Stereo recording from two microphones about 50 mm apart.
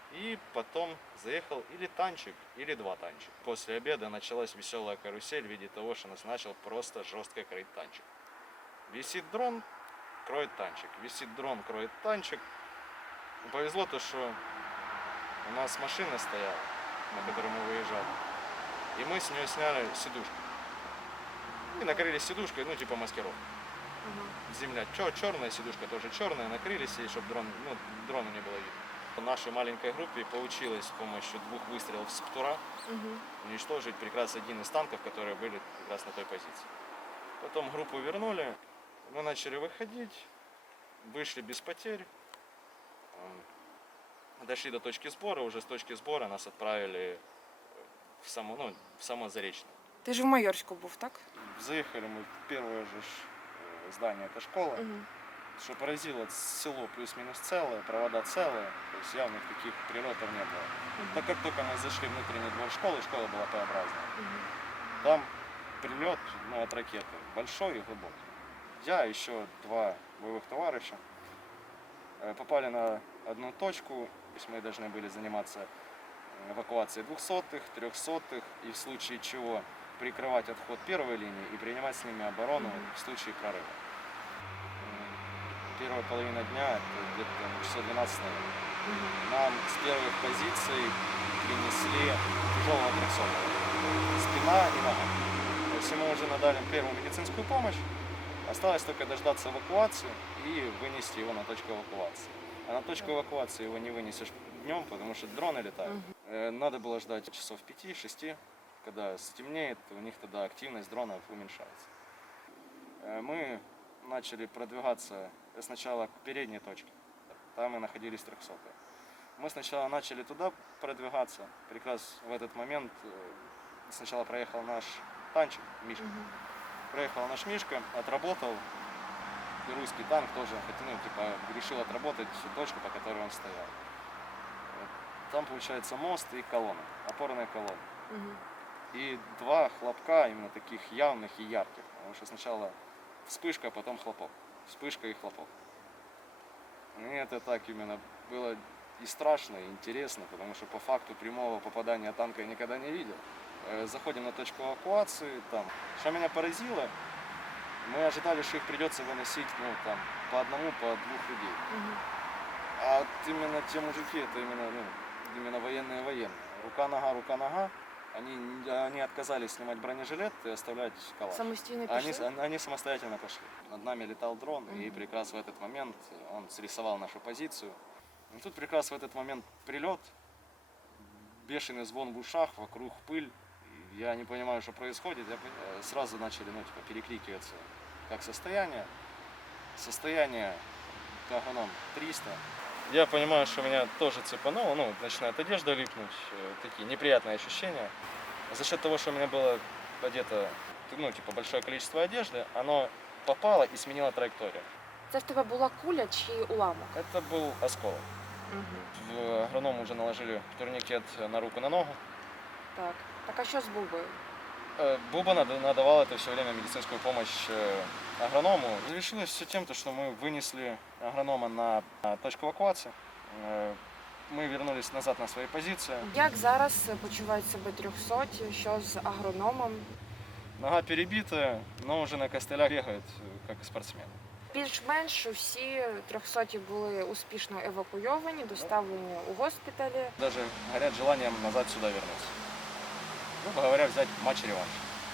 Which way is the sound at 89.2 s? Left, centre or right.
Centre.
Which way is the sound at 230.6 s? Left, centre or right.
Centre.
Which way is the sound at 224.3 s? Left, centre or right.
Centre.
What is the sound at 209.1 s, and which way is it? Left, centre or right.
Speech, centre.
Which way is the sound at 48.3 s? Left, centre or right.
Centre.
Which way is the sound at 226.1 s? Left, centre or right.
Right.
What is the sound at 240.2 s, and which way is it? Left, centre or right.
Speech, centre.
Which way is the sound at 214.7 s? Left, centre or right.
Centre.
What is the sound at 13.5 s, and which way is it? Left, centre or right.
Speech, centre.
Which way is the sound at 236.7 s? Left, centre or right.
Centre.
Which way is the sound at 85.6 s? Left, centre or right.
Centre.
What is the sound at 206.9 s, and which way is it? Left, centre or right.
Speech, centre.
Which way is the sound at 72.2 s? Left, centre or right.
Centre.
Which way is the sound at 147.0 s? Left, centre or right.
Centre.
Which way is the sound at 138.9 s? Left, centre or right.
Centre.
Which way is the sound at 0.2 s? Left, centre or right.
Centre.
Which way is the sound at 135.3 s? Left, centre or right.
Centre.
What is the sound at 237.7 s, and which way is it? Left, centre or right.
Speech, right.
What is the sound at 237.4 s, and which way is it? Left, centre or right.
Speech, right.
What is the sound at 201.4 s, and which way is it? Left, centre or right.
Speech, centre.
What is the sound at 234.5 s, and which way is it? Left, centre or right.
Speech, right.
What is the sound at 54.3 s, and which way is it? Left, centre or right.
Speech, centre.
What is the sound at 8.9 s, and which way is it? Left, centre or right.
Speech, centre.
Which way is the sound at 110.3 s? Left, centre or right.
Centre.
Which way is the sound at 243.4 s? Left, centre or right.
Centre.